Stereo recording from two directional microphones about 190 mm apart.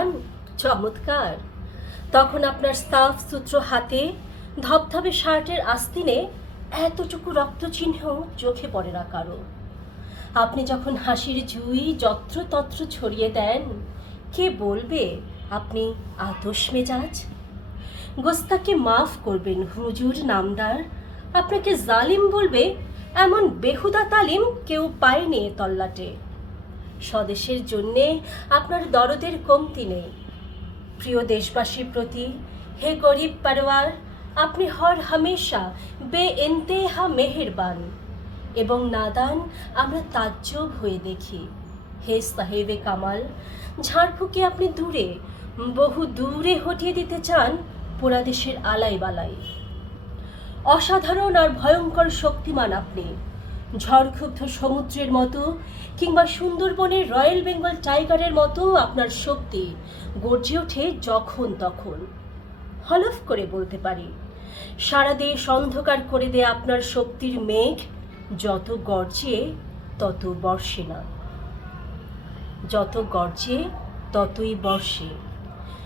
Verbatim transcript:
চমৎকার। তখন আপনার সাফ সুতরো হাতে ধবধবে শার্টের আস্তিনে এতটুকু রক্তচিহ্ন চোখে পড়ে না কারো। আপনি যখন হাসির জুই যত্রতত্র ছড়িয়ে দেন, কে বলবে আপনি আতশ মেজাজ? গোস্তাকে মাফ করবেন হুজুর নামদার, আপনাকে জালিম বলবে এমন বেহুদা তালিম কেউ পায়নি তল্লাটে। স্বদেশের জন্যে আপনার দরদের কমতি নেই। প্রিয় দেশবাসীর প্রতি হে গরিব পরওয়ার, আপনি হর হামেশা বেইন্তেহা মেহেরবান এবং নাদান আমরা তাজ্জব হয়ে দেখি। হে সাহেবে কামাল, ঝাড়ফুঁকে আপনি দূরে বহু দূরে হটিয়ে দিতে চান পুরা দেশের আলাই বালাই। অসাধারণ আর ভয়ঙ্কর শক্তিমান আপনি। ঝড়ক্ষুব্ধ সমুদ্রের মতো কিংবা সুন্দরবনের রয়্যাল বেঙ্গল টাইগারের মতো আপনার শক্তি গর্জে ওঠে যখন তখন। হলফ করে বলতে পারি, সারা দেশ অন্ধকার করে দেয় আপনার শক্তির মেঘ যত গর্জে তত বর্ষে না, যত গর্জে ততই বর্ষে।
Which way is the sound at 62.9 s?
10° left (ahead or behind).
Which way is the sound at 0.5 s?
15° left (ahead or behind).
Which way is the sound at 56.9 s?
20° left (ahead or behind).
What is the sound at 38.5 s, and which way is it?
A woman's voice, 20° left (ahead or behind).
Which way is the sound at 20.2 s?
10° left (ahead or behind).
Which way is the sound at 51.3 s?
10° left (ahead or behind).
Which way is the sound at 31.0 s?
15° left (ahead or behind).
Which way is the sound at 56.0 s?
20° left (ahead or behind).